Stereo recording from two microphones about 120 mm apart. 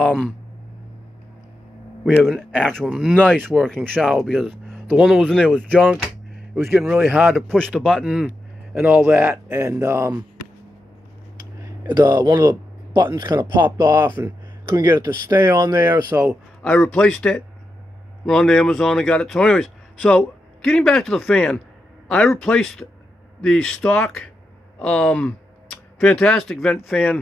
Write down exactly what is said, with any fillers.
Um, we have an actual nice working shower, because the one that was in there was junk. It was getting really hard to push the button and all that, and um, the one of the buttons kind of popped off and couldn't get it to stay on there, so I replaced it. We're on to Amazon and got it. So anyways, so getting back to the fan, I replaced the stock um, Fantastic Vent fan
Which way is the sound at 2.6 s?
5° left (ahead or behind).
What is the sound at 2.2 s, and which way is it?
Speech, 5° right (ahead or behind).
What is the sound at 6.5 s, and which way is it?
Speech, centre (ahead or behind).